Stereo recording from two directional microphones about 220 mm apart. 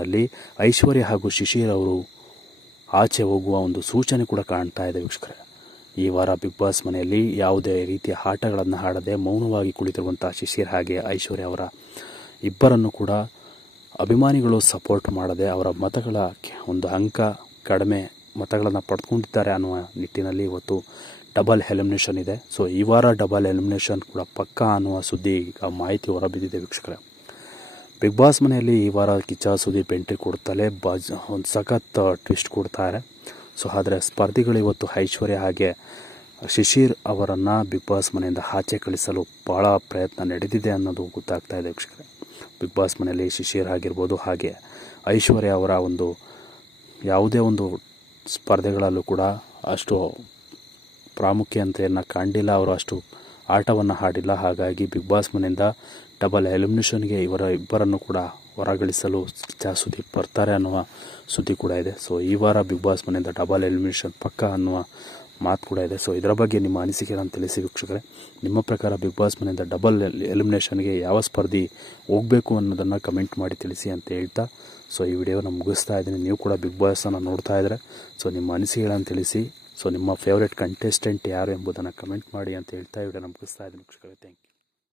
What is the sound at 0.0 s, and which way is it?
Speech, 15° left (ahead or behind).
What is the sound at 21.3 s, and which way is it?
Speech, 15° left (ahead or behind).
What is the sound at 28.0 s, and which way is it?
Speech, 15° left (ahead or behind).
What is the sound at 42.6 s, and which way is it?
Speech, 15° left (ahead or behind).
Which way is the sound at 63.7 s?
20° left (ahead or behind).